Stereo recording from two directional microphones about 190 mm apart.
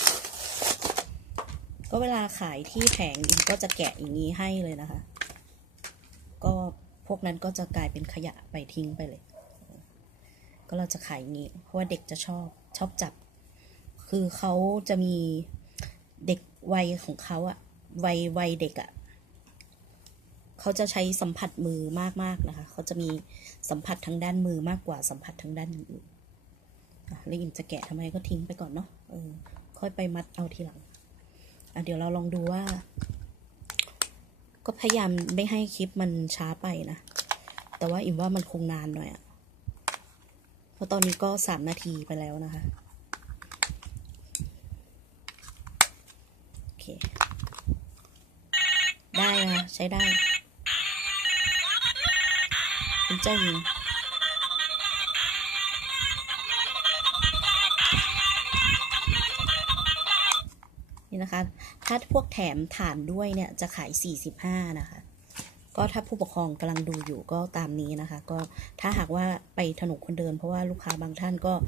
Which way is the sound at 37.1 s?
10° right (ahead or behind).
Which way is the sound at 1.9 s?
45° right (ahead or behind).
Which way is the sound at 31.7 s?
40° right (ahead or behind).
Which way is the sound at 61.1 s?
40° right (ahead or behind).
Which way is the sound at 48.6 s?
Centre (ahead or behind).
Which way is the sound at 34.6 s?
35° right (ahead or behind).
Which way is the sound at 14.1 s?
40° right (ahead or behind).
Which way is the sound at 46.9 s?
15° right (ahead or behind).